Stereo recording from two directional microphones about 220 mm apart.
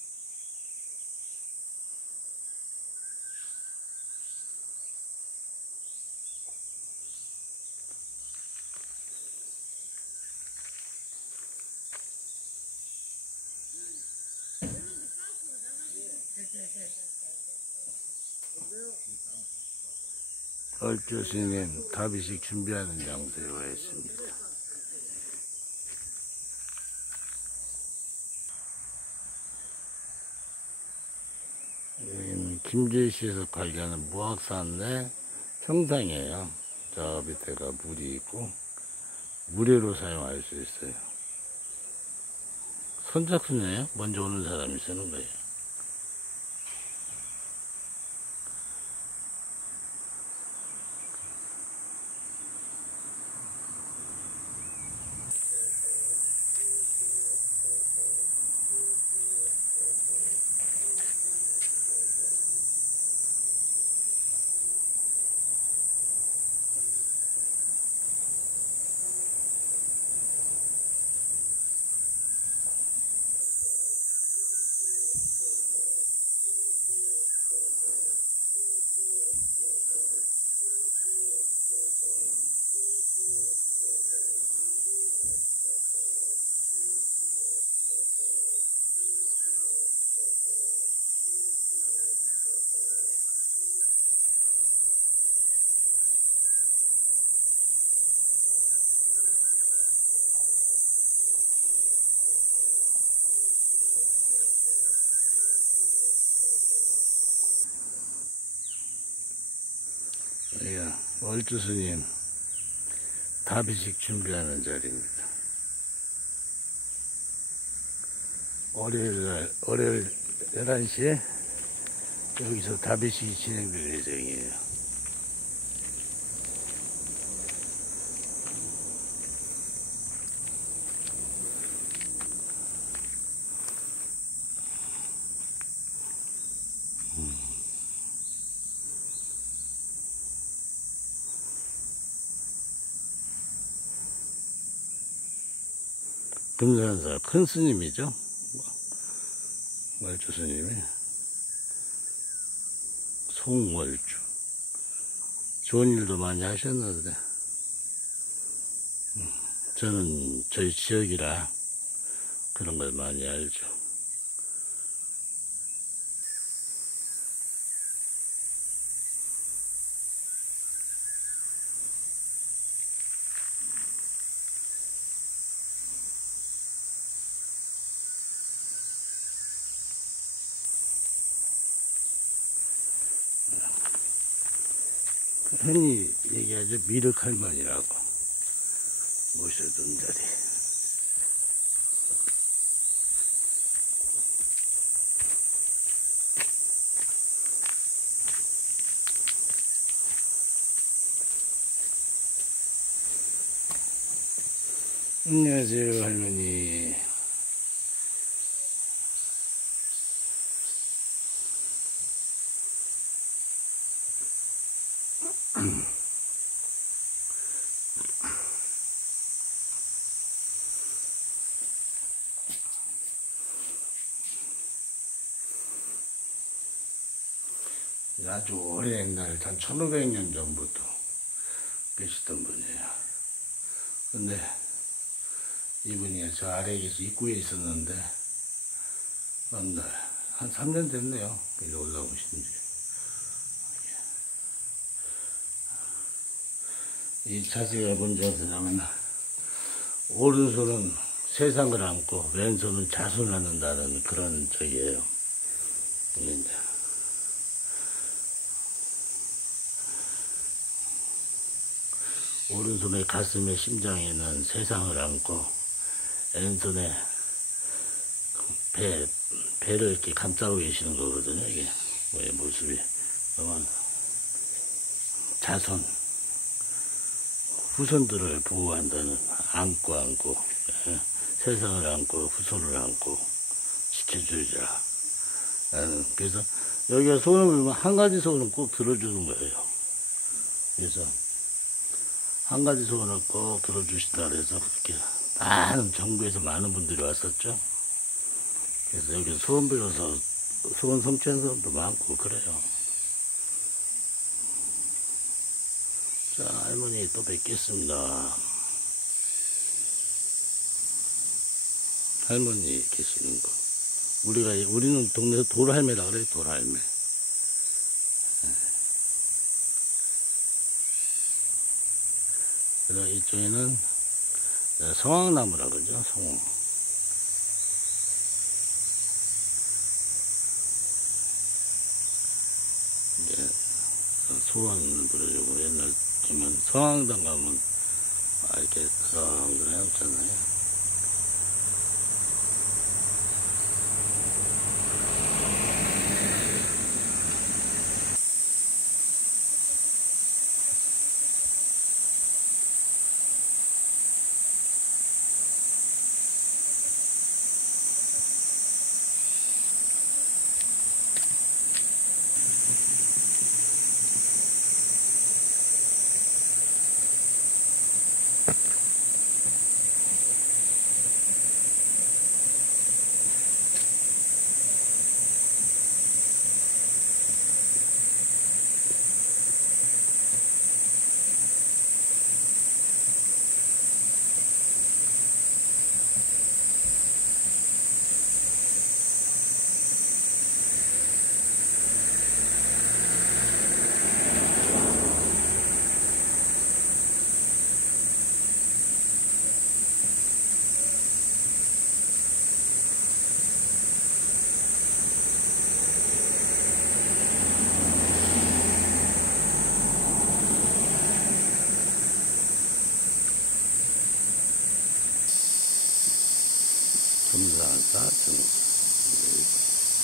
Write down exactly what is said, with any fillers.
얼주 스님 다비식 준비하는 장소에 와 있습니다. 여기는 김제시에서 관리하는 무악산의 평상이에요. 저 밑에가 물이 있고 무료로 사용할 수 있어요. 선착순이에요. 먼저 오는 사람이 쓰는 거예요. 얼주 스님 다비식 준비하는 자리입니다. 월요일날, 월요일 열한 시에 여기서 다비식이 진행될 예정이에요. 금산사 큰 스님이죠. 월주 스님이 송월주 좋은 일도 많이 하셨는데 저는 저희 지역이라 그런 걸 많이 알죠. 흔히 얘기하죠. 미륵할머니라고 모셔둔 자리. 안녕하세요, 할머니. 아주 오래 옛날에 한 천오백 년 전부터 계시던 분이에요. 근데 이분이 저 아래에 입구에 있었는데 어느 날 한 삼 년 됐네요. 여기 올라오신 지. 이 자세가 뭔지 어떠냐면 오른손은 세상을 안고 왼손은 자순하는다는 그런 저기예요. 이제 오른손의 가슴에 심장에는 세상을 안고 왼손에 배, 배를 이렇게 감싸고 계시는 거거든요. 이게 뭐의 모습이 그러면 자손 후손들을 보호한다는 안고 안고 세상을 안고 후손을 안고 지켜주자 라는. 그래서 여기가 손을 보면 한 가지 손은 꼭 들어주는 거예요. 그래서 한 가지 손을 꼭 들어주시다 그래서 그렇게 많은 전국에서 많은 분들이 왔었죠. 그래서 여기 소원 빌어서 소원 성취한 사람도 많고 그래요. 자, 할머니 또 뵙겠습니다. 할머니 계시는 거. 우리가, 우리는 동네에서 돌할매라 그래, 돌할매. 그리고 이쪽에는 성황나무라 그러죠, 성황. 이제 소원을 부르주고 옛날 지금 성황당 가면 이렇게 그런 해놓잖아요. 금산사 등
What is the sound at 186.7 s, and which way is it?
Speech, 5° left (ahead or behind).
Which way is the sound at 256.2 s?
Centre (ahead or behind).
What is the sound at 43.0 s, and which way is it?
Speech, 5° right (ahead or behind).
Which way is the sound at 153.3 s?
Centre (ahead or behind).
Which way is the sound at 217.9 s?
Centre (ahead or behind).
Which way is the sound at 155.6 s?
Centre (ahead or behind).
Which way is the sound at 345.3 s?
30° left (ahead or behind).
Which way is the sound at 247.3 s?
Centre (ahead or behind).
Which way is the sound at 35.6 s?
10° right (ahead or behind).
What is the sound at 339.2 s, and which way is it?
Cricket, 5° right (ahead or behind).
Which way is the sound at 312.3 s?
5° right (ahead or behind).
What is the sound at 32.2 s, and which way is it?
Speech, 5° right (ahead or behind).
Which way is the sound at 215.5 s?
10° left (ahead or behind).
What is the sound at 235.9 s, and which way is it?
Speech, centre (ahead or behind).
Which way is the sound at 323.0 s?
Centre (ahead or behind).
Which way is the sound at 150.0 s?
5° left (ahead or behind).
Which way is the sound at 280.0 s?
Centre (ahead or behind).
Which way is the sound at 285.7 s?
Centre (ahead or behind).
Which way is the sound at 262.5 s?
5° left (ahead or behind).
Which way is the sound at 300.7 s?
10° left (ahead or behind).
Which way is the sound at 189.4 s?
5° left (ahead or behind).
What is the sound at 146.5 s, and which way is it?
Speech, centre (ahead or behind).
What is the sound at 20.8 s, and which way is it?
Speech, 10° left (ahead or behind).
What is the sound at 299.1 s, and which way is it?
Cricket, 5° left (ahead or behind).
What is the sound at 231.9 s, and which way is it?
Cricket, centre (ahead or behind).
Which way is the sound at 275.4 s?
Centre (ahead or behind).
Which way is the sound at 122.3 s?
5° left (ahead or behind).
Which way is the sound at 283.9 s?
5° left (ahead or behind).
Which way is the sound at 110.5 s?
Centre (ahead or behind).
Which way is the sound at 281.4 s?
5° left (ahead or behind).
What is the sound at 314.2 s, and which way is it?
Speech, centre (ahead or behind).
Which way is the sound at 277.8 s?
5° left (ahead or behind).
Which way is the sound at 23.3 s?
10° left (ahead or behind).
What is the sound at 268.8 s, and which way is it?
Speech, 5° left (ahead or behind).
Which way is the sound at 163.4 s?
Centre (ahead or behind).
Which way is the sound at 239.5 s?
Centre (ahead or behind).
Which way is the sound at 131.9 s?
Centre (ahead or behind).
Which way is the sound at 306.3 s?
10° left (ahead or behind).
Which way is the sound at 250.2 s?
Centre (ahead or behind).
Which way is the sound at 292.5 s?
5° left (ahead or behind).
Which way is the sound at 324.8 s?
5° right (ahead or behind).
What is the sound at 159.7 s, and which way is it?
Speech, centre (ahead or behind).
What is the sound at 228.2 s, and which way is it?
Speech, centre (ahead or behind).